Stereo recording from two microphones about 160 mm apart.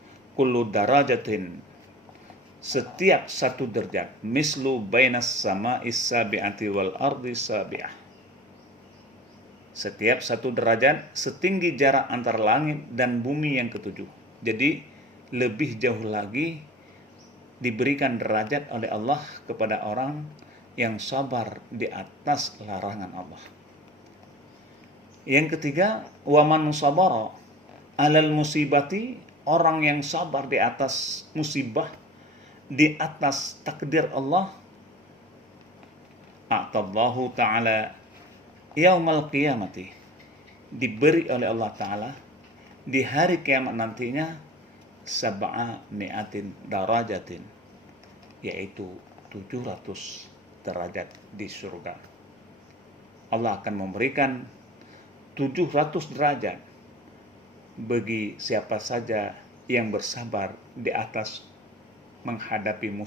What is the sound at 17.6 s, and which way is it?
Speech, 90° right.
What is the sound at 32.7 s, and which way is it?
Speech, 50° right (ahead or behind).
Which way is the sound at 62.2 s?
70° right (ahead or behind).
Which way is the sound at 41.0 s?
45° right (ahead or behind).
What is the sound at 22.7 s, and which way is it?
Speech, 45° right (ahead or behind).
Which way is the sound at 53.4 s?
50° right (ahead or behind).